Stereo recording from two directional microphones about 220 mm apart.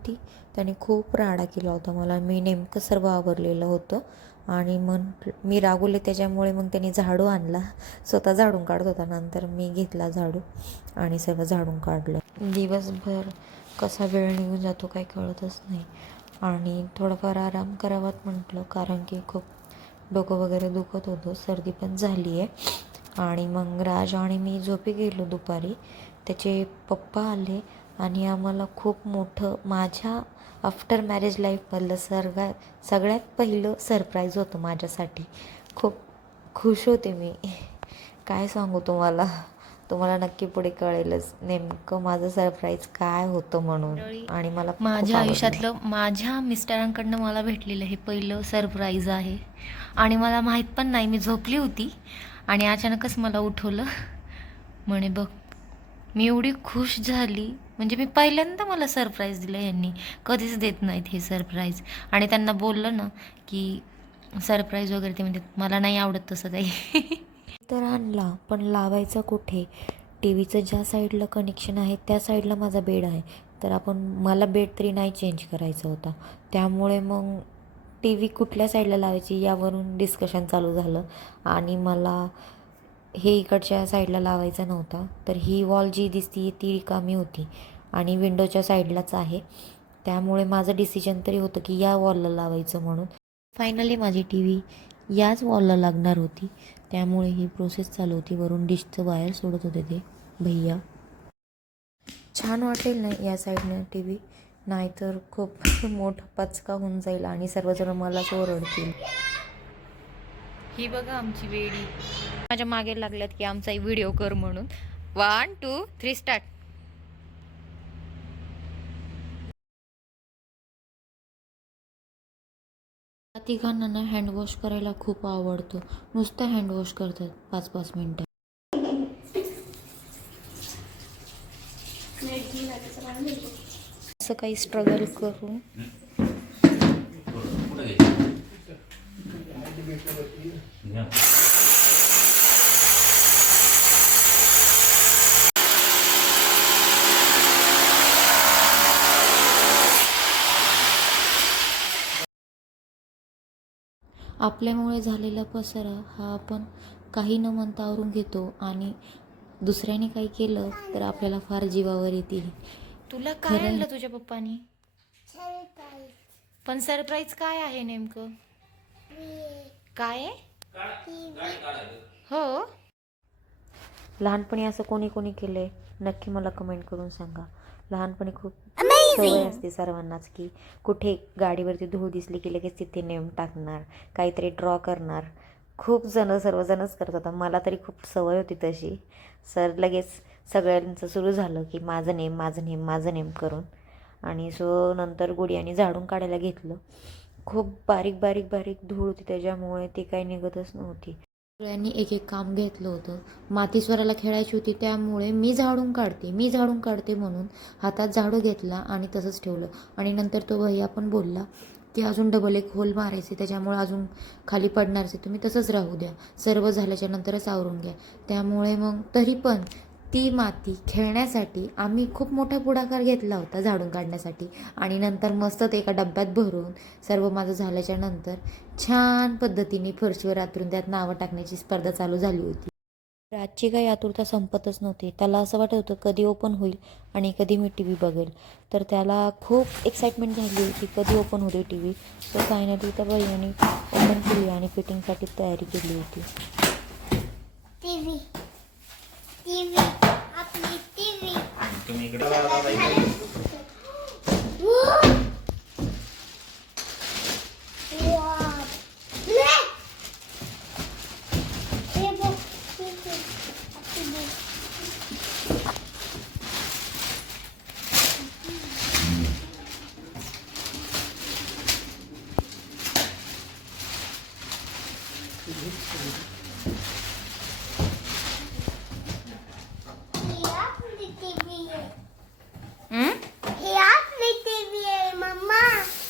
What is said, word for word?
त्याने खूप राडा केला होता मला. मी नेमकं सर्व आवरलेलं होतं आणि मग मी रागवले त्याच्यामुळे मग त्याने झाडू आणला. स्वतः झाडून काढत होता, नंतर मी घेतला झाडू आणि सर्व झाडून काढलं. दिवसभर कसा वेळ निघून जातो काही कळतच नाही आणि थोडंफार आराम करावात म्हटलं, कारण की खूप डोकं वगैरे दुखत होतं, सर्दी पण झाली आहे. आणि मग राज आणि मी झोपी गेलो दुपारी. त्याचे पप्पा आले आणि आम्हाला खूप मोठं, माझ्या आफ्टर मॅरेज लाईफमधलं सर्वात सगळ्यात पहिलं सरप्राईज होतं माझ्यासाठी. खूप खुश होते मी, काय सांगू तुम्हाला. तुम्हाला नक्की पुढे कळेलच नेमकं माझं सरप्राईज काय होतं म्हणून. आणि मला माझ्या आयुष्यातलं माझ्या मिस्टरांकडनं मला भेटलेलं हे पहिलं सरप्राईज आहे. आणि मला माहीत पण नाही, मी झोपली होती आणि अचानकच मला उठवलं म्हणे बघ. मी एवढी खुश झाली, म्हणजे मी पहिल्यांदा मला सरप्राईज दिलं यांनी. कधीच देत नाहीत हे सरप्राईज. आणि त्यांना बोललं ना की सरप्राईज वगैरे, ते म्हणतात मला नाही आवडत तसं काही. तर आणला, पण लावायचा कुठे? टी व्हीचं ज्या साईडला कनेक्शन आहे त्या साईडला माझा बेड आहे, तर आपण मला बेड तरी नाही चेंज करायचा होता. त्यामुळे मग टी व्ही कुठल्या साईडला लावायची यावरून डिस्कशन चालू झालं. आणि मला हे इकडच्या साईडला लावायचा नव्हता, तर ही वॉल जी दिसती ती रिकामी होती आणि विंडोच्या साईडलाच आहे. त्यामुळे माझं डिसिजन तरी होतं की या वॉलला लावायचं म्हणून. फायनली माझी टी व्ही याच वॉलला लागणार होती, त्यामुळे ही प्रोसेस चालू होती. वरून डिशचं वायर सोडत होते ते भैया. छान वाटेल ना या साईडनं टी व्ही, नाहीतर खूप मोठा पचका होऊन जाईल आणि सर्वजण मलाच ओरडतील. ही बघा आमची वेडी माझ्या मागे लागल्यात की आमचा व्हिडिओ कर म्हणून. One two three start. तिघांना ना हँडवॉश करायला खूप आवडतं. नुसतं हँडवॉश करतात पाच पाच मिनटं. असं काही स्ट्रगल करून आपल्यामुळे झालेला पसारा हा आपण काही न म्हणता आवरून घेतो आणि दुसऱ्याने काही केलं तर आपल्याला फार जीवावर येतील. तुला काय आणलं तुझ्या पप्पानी? पण सरप्राईज काय आहे नेमकं? काय हो? लहानपणी असं कोणी कोणी केलंय नक्की मला कमेंट करून सांगा. लहानपणी खूप सवय असते सर्वांनाच की कुठे गाडीवरती धूळ दिसली की लगेच तिथे नेम टाकणार, काहीतरी ड्रॉ करणार. खूप जण सर्वजणच करत होता, मला तरी खूप सवय होती तशी. सर लगेच सगळ्यांचं सुरू झालं की माझं नेम माझं नेम माझं नेम करून. आणि सो नंतर गुडियाने झाडून काढायला घेतलं. खूप बारीक बारीक बारीक धूळ होती त्याच्यामुळे ती काही निघतच नव्हती. सगळ्यांनी एक एक काम घेतलं होतं. माती स्वराला खेळायची होती त्यामुळे मी झाडून काढते मी झाडून काढते म्हणून हातात झाडू घेतला आणि तसंच ठेवलं. आणि नंतर तो भैया पण बोलला की अजून डबल एक होल मारायचे, त्याच्यामुळे अजून खाली पडणारचे, तुम्ही तसंच राहू द्या, सर्व झाल्याच्या नंतरच आवरून घ्या. त्यामुळे मग तरी पण ती माती खेळण्यासाठी आम्ही खूप मोठा पुढाकार घेतला होता झाडून काढण्यासाठी. आणि नंतर मस्त ते एका डब्यात भरून सर्व माझं झाल्याच्या नंतर छान पद्धतीने फरशीवर आतरून त्यात नावं टाकण्याची स्पर्धा चालू झाली होती. रातची काही आतुरता संपतच नव्हती. त्याला असं वाटत होतं कधी ओपन होईल आणि कधी मी टी व्ही बघेल. तर त्याला खूप एक्साइटमेंट झाली की कधी ओपन होते टी व्ही. सो फायनली त्या भैयाने ओपन केली आणि फिटिंगसाठी तयारी केली होती. टीव्ही टीव्ही आपली टीव्ही तुम्ही इकडे बघा बाई. Hmm? Yeah, maybe, Mama.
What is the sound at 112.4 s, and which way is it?
A woman's voice, 10° left (ahead or behind).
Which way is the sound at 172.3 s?
Centre (ahead or behind).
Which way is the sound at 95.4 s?
30° right (ahead or behind).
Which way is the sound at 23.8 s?
15° right (ahead or behind).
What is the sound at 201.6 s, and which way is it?
A woman's voice, 20° right (ahead or behind).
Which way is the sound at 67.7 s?
35° right (ahead or behind).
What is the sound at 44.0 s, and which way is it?
A woman's voice, 5° left (ahead or behind).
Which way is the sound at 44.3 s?
15° right (ahead or behind).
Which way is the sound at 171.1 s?
20° left (ahead or behind).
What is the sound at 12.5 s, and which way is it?
Speech, 15° right (ahead or behind).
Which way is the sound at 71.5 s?
35° right (ahead or behind).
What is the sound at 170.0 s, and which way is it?
A woman's voice, centre (ahead or behind).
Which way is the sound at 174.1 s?
10° right (ahead or behind).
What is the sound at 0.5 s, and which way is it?
A woman's voice, 40° right (ahead or behind).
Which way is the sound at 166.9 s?
15° right (ahead or behind).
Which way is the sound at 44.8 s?
Centre (ahead or behind).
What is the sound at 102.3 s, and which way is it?
A woman's voice, 15° right (ahead or behind).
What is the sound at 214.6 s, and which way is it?
A woman's voice, 20° right (ahead or behind).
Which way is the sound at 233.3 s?
35° right (ahead or behind).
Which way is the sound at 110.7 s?
5° right (ahead or behind).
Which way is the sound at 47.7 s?
Centre (ahead or behind).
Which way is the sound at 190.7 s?
5° right (ahead or behind).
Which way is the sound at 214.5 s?
20° right (ahead or behind).